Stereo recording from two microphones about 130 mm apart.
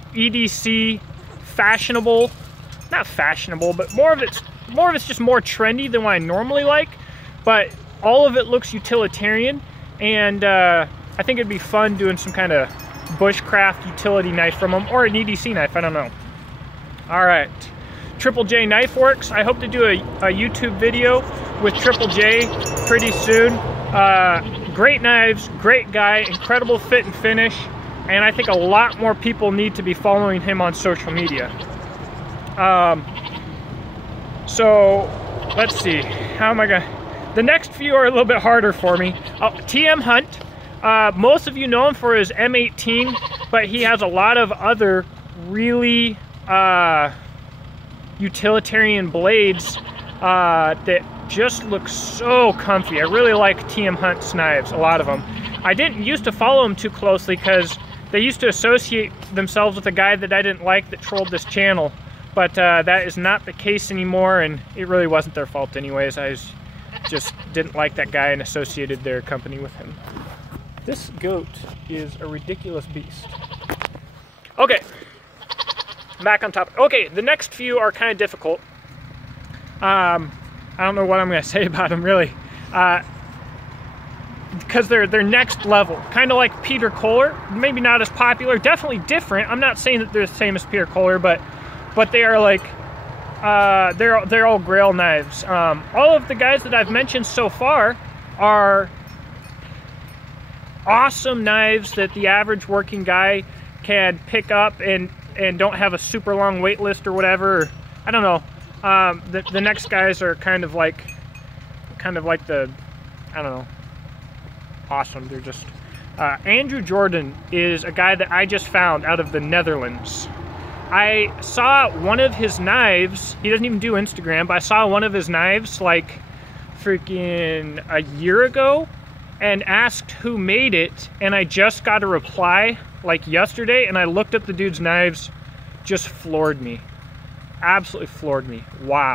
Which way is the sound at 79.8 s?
Centre (ahead or behind).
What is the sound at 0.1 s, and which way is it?
Speech, 10° left (ahead or behind).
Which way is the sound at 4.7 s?
10° left (ahead or behind).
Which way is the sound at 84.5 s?
10° left (ahead or behind).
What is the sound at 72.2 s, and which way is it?
Speech, 20° left (ahead or behind).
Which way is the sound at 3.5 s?
Centre (ahead or behind).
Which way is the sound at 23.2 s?
5° left (ahead or behind).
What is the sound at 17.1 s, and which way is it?
Speech, 5° left (ahead or behind).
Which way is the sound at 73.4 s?
45° left (ahead or behind).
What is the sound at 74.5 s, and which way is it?
Speech, 5° left (ahead or behind).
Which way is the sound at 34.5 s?
Centre (ahead or behind).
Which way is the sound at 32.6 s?
5° left (ahead or behind).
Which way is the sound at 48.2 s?
10° left (ahead or behind).